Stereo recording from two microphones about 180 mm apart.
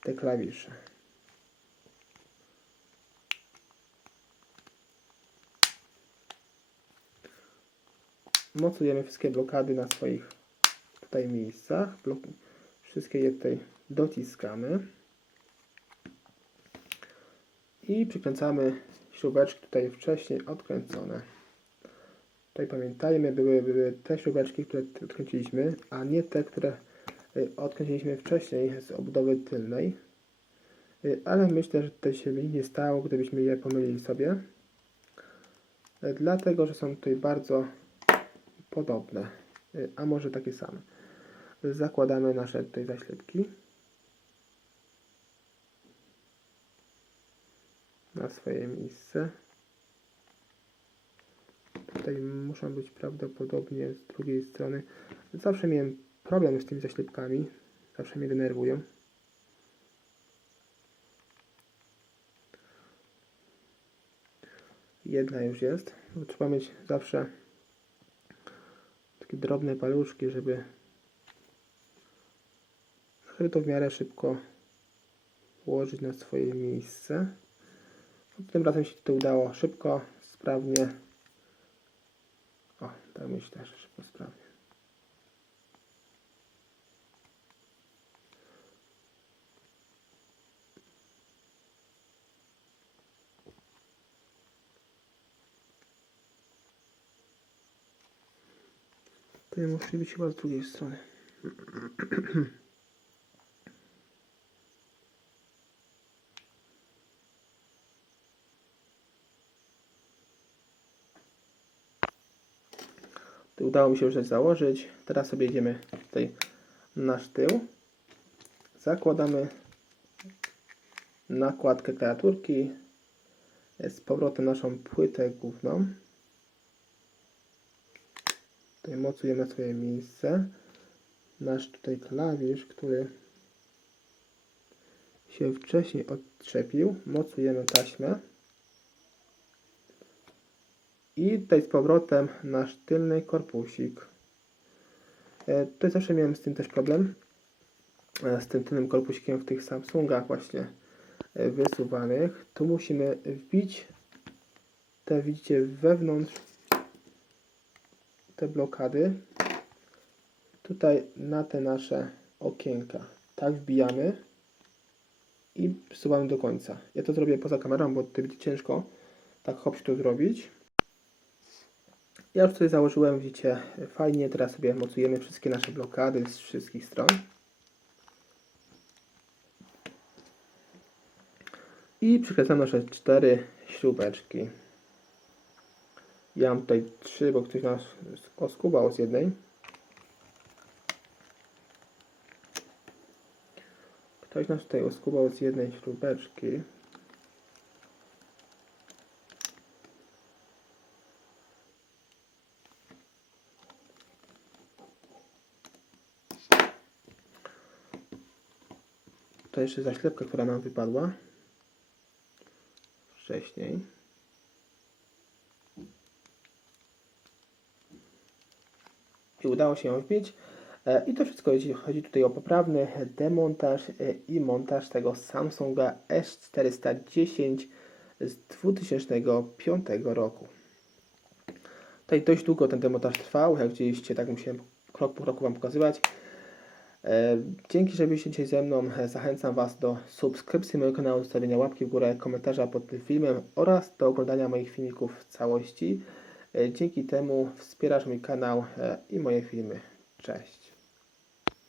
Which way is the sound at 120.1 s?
5° right (ahead or behind).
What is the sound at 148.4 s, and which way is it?
Speech, 5° left (ahead or behind).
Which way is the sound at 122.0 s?
15° right (ahead or behind).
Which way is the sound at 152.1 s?
15° right (ahead or behind).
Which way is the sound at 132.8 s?
10° right (ahead or behind).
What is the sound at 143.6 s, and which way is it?
Speech, 20° right (ahead or behind).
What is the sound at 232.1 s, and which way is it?
Speech, centre (ahead or behind).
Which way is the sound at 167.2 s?
5° left (ahead or behind).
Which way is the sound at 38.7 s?
10° left (ahead or behind).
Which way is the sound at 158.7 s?
15° right (ahead or behind).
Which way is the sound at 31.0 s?
10° right (ahead or behind).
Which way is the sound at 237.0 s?
Centre (ahead or behind).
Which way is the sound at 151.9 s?
10° left (ahead or behind).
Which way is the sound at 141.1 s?
10° right (ahead or behind).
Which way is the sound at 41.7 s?
10° right (ahead or behind).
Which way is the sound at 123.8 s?
15° right (ahead or behind).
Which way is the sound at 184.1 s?
10° right (ahead or behind).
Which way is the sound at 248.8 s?
Centre (ahead or behind).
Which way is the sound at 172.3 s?
15° right (ahead or behind).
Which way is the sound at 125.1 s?
15° right (ahead or behind).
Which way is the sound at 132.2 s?
20° right (ahead or behind).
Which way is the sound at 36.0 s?
10° right (ahead or behind).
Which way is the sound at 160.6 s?
20° right (ahead or behind).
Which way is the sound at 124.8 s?
5° right (ahead or behind).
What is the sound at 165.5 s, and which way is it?
Speech, 25° right (ahead or behind).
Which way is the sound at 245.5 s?
5° right (ahead or behind).